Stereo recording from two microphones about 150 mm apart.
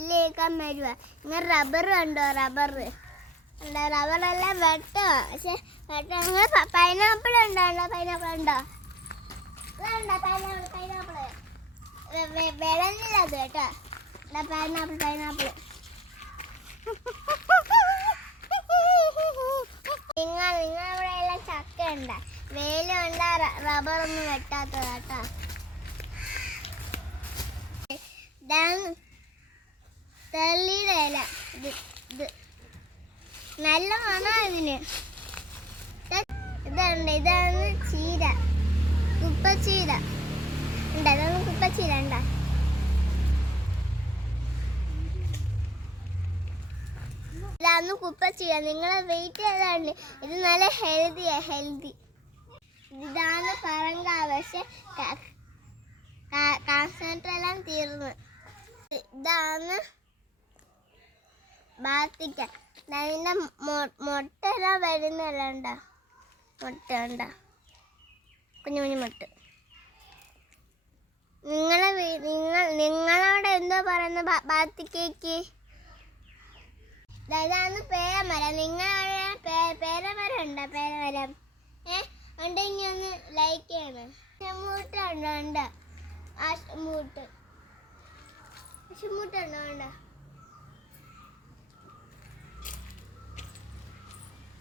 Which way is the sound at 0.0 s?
15° right (ahead or behind).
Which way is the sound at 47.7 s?
25° right (ahead or behind).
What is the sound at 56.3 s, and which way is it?
A child's voice, 20° right (ahead or behind).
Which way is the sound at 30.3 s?
25° right (ahead or behind).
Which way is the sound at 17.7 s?
25° left (ahead or behind).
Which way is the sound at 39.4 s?
20° right (ahead or behind).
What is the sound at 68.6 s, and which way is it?
A child's voice, 10° right (ahead or behind).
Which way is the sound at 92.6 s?
60° left (ahead or behind).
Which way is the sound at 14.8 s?
65° left (ahead or behind).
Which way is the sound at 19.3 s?
25° left (ahead or behind).